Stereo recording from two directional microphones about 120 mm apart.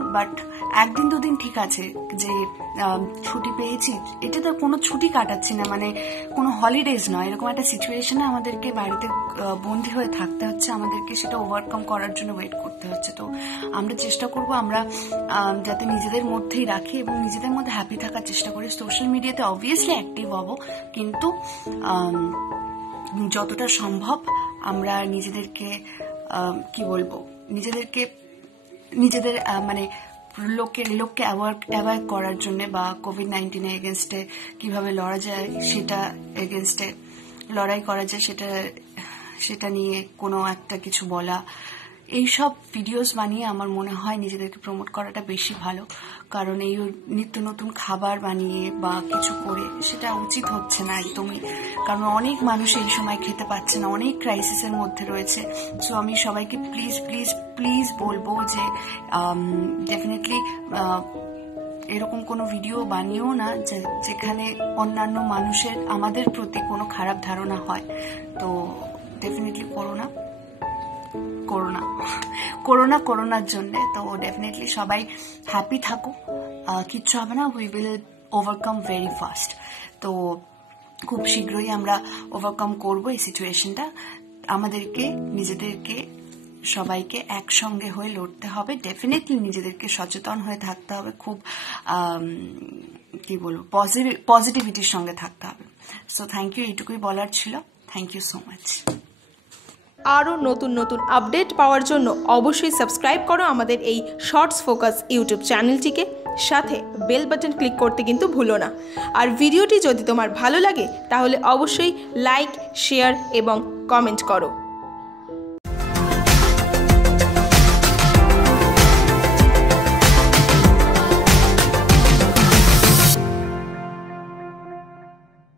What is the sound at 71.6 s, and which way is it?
Speech, 15° left (ahead or behind).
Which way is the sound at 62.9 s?
15° left (ahead or behind).